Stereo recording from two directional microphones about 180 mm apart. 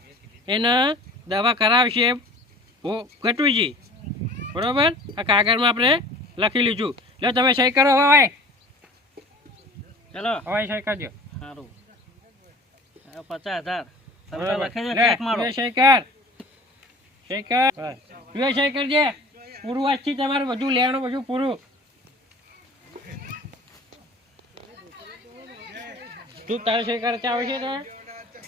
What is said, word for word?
એને દવા કરાવશે ગટુજી, બરાબર? આ કાગળમાં આપણે લખી લીધું. લો તમે સહી કરો હવાય. ચલો હવાય સહી કરજો. સારું, પચાસ હજાર સહી કર, સહી કર, તું સહી કરજે. પૂરું આજથી તમારું બધું લેવાનું, બધું પૂરું. તું તારે સહી કરતા આવે છે?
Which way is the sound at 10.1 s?
5° left (ahead or behind).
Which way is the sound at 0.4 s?
25° right (ahead or behind).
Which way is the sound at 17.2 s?
20° right (ahead or behind).